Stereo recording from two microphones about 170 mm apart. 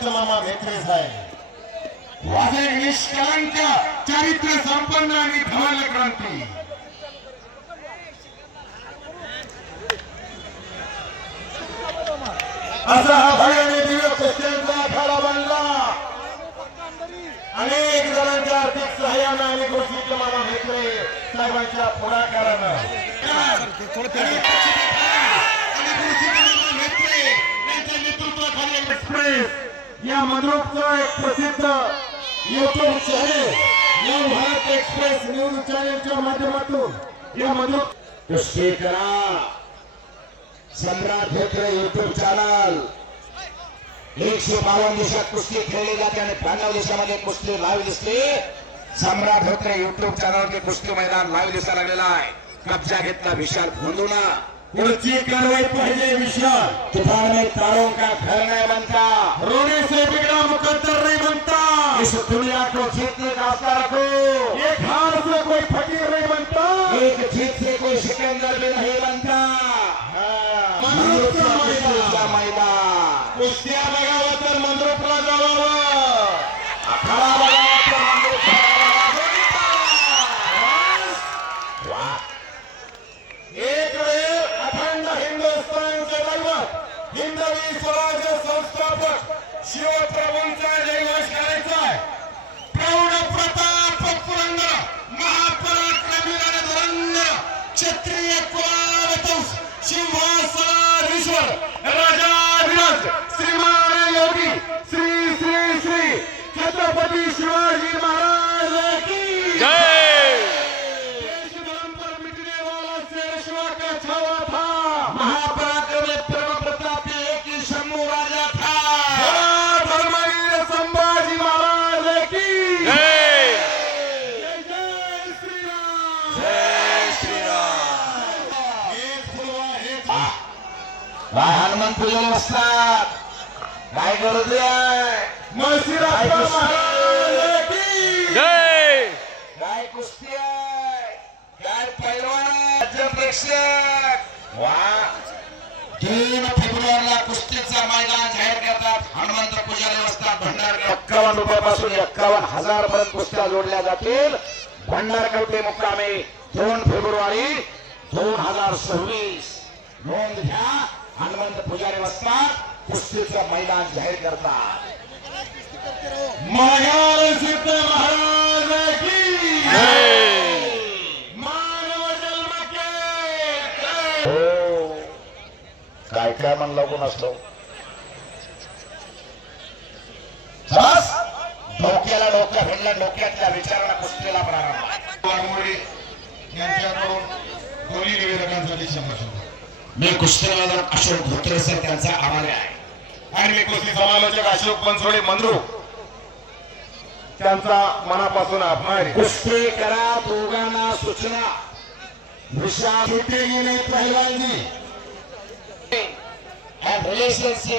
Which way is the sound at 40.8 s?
55° right (ahead or behind).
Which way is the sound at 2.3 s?
75° left (ahead or behind).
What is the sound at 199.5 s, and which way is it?
Music, 15° right (ahead or behind).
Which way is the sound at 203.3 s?
55° right (ahead or behind).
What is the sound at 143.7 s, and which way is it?
Sheep, 90° left.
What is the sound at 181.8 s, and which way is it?
Speech, 50° left (ahead or behind).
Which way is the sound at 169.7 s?
5° left (ahead or behind).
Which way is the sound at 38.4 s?
35° right (ahead or behind).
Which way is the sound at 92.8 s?
90° left.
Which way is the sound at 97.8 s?
70° left (ahead or behind).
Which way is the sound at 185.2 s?
80° left.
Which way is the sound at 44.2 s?
60° right (ahead or behind).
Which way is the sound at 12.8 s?
15° left (ahead or behind).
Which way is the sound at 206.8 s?
35° left (ahead or behind).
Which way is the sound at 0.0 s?
50° left (ahead or behind).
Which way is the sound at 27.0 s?
60° left (ahead or behind).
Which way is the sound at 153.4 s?
20° left (ahead or behind).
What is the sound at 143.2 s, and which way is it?
Music, 60° left (ahead or behind).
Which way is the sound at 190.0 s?
90° left.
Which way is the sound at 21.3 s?
30° left (ahead or behind).